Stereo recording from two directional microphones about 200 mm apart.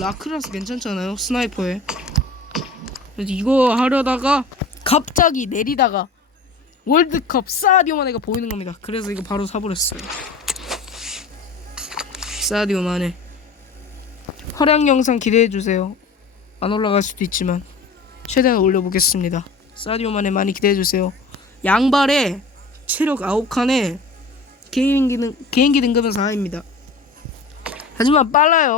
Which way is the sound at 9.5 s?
35° left (ahead or behind).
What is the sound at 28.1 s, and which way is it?
A woman's voice, 40° left (ahead or behind).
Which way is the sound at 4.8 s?
30° left (ahead or behind).